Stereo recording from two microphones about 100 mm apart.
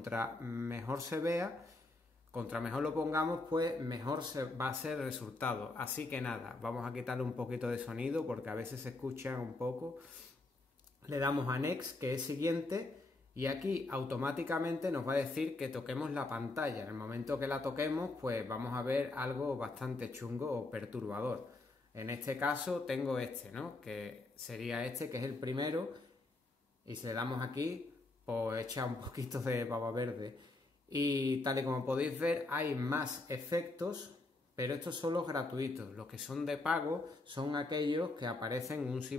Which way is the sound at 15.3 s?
5° right (ahead or behind).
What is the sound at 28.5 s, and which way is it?
Speech, 35° right (ahead or behind).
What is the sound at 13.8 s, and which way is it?
Speech, 20° right (ahead or behind).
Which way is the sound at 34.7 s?
50° right (ahead or behind).